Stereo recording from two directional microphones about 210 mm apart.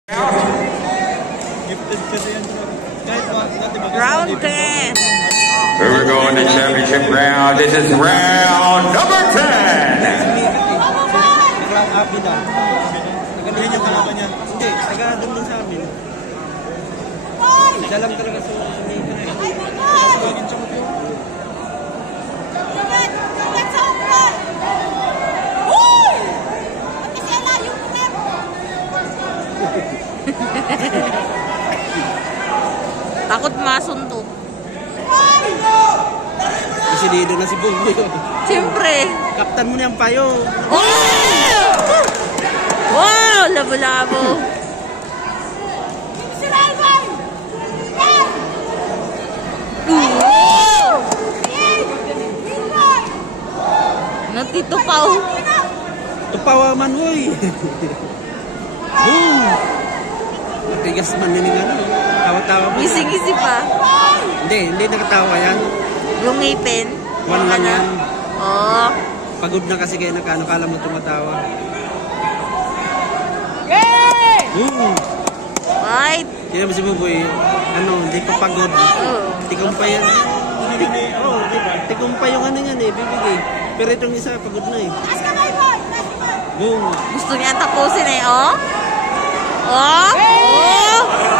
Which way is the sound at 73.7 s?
35° right (ahead or behind).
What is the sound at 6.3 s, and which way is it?
A man's voice, 10° left (ahead or behind).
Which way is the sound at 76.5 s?
60° left (ahead or behind).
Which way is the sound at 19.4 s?
30° right (ahead or behind).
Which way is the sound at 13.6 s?
60° left (ahead or behind).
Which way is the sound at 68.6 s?
5° left (ahead or behind).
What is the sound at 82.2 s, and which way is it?
Speech, 70° left (ahead or behind).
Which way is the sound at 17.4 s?
35° right (ahead or behind).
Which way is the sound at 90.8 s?
Centre (ahead or behind).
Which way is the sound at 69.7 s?
55° left (ahead or behind).